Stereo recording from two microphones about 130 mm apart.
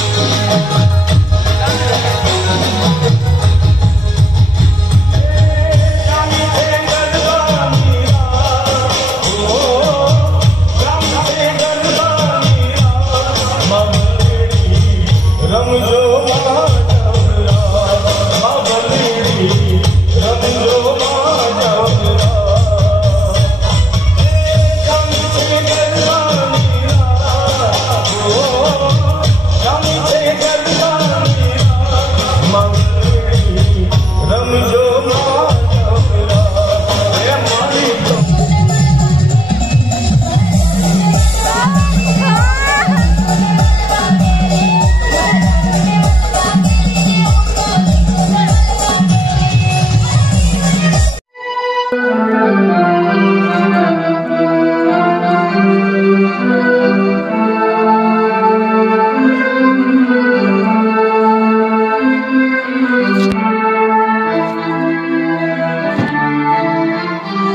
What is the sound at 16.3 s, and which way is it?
Music, 65° right (ahead or behind).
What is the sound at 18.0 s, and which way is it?
Music, 65° right (ahead or behind).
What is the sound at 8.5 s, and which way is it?
Music, 65° right (ahead or behind).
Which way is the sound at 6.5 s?
70° right (ahead or behind).